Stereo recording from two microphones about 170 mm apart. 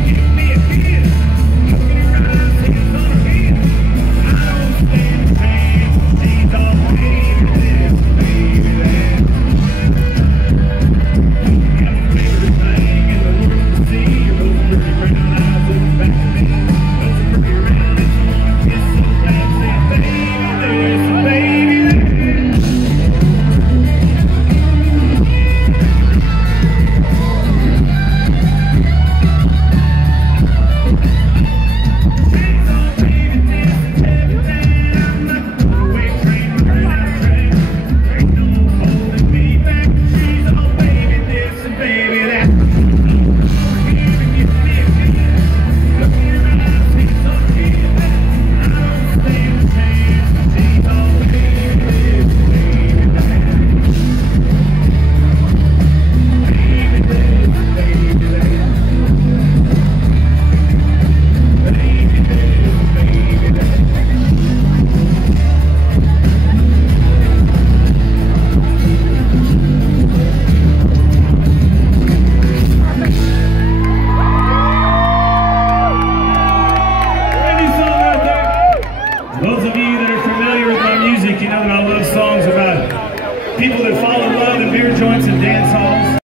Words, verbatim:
People that fall in love in beer joints and dance halls.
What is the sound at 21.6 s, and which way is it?
Music, 60° right (ahead or behind).